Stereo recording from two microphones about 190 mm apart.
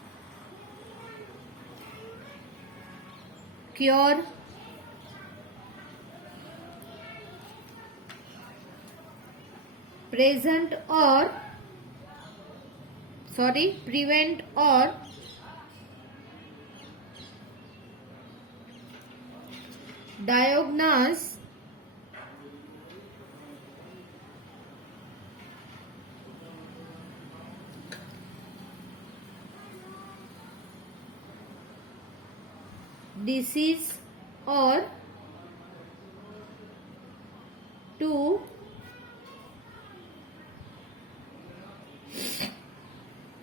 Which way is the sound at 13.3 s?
45° right (ahead or behind).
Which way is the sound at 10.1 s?
45° right (ahead or behind).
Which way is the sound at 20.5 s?
50° right (ahead or behind).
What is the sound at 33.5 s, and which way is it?
A woman's voice, 45° right (ahead or behind).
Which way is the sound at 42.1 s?
45° right (ahead or behind).